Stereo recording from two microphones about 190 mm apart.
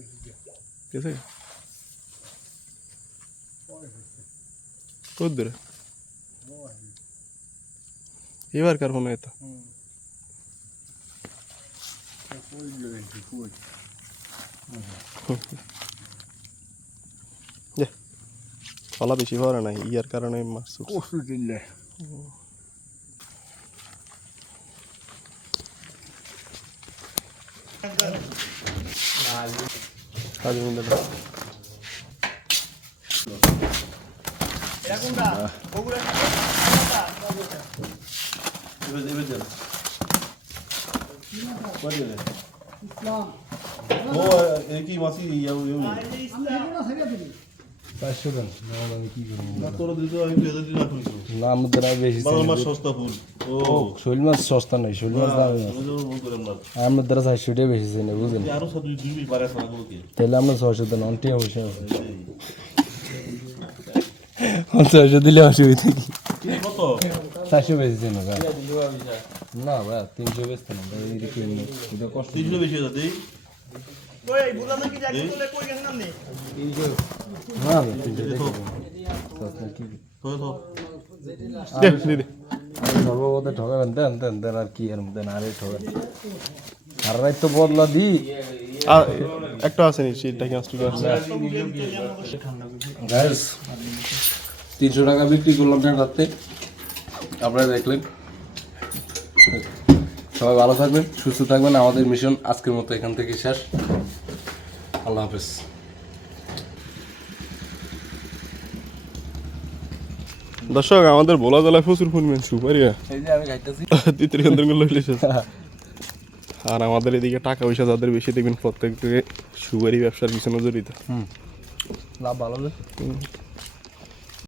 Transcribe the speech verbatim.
कैसे उधर ये बार कर मैं तो फला बेशी हर ना यार कारण मास কি মাছি ইয়াও ইয়াও পাঁচশো টাকা না আমি কি করব না তোর দিতে আমি দুই হাজার টাকা রাখছি না আমাদের আর বেশি বাংলা মাছ সস্তা ফুল ও শৈল মাছ সস্তা নাই শৈল মাছ দাম আমাদের চারশো টাকা বেশি না বুঝেন আরো সব দুই দুই বারে সারা বলতে তাহলে আমরা ছয়শো টাকা নন্টি হইছে ছয়শো দিলে অসুবিধা কি কত চারশো বেশি না না ভাই তিনশো বেশি না ভাই এদিকে এটা কষ্ট তিনশো বেশি হয়ে যাবে কই বুলা নাকি যাকে বলে কই গেছেন আপনি তিনশো না তিনশো দেখো সস্তা কি তো তো দে দে সর্ববত ঠকাবেন দেন দেন দেন আর কি এর মধ্যে আরে ঠকাবেন আর রাত তো বদলা দি একটা আছে নি সেটা কি আসছে গাইস তিনশো টাকা বিক্রি করলাম না রাতে আপনারা দেখলেন সবাই ভালো থাকবেন সুস্থ থাকবেন আমাদের মিশন আজকের মতো এখান থেকে শেষ আল্লাহ হাফেজ দর্শক আমাদের ভোলা জেলায় প্রচুর পরিমাণ সুপারি আর আমাদের এদিকে টাকা পয়সা যাদের বেশি দেখবেন প্রত্যেক থেকে সুপারি ব্যবসার পিছনে জড়িত লাভ ভালো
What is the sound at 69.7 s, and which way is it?
Speech, 30° left (ahead or behind).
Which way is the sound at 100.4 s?
10° left (ahead or behind).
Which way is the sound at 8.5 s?
Centre (ahead or behind).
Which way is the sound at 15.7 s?
10° right (ahead or behind).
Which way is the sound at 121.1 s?
5° left (ahead or behind).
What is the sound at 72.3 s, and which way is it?
Speech, 30° left (ahead or behind).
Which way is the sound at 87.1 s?
20° left (ahead or behind).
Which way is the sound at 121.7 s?
10° left (ahead or behind).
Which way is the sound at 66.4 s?
25° left (ahead or behind).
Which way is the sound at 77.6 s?
10° left (ahead or behind).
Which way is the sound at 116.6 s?
5° right (ahead or behind).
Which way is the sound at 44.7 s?
25° left (ahead or behind).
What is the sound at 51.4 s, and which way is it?
Speech, 35° left (ahead or behind).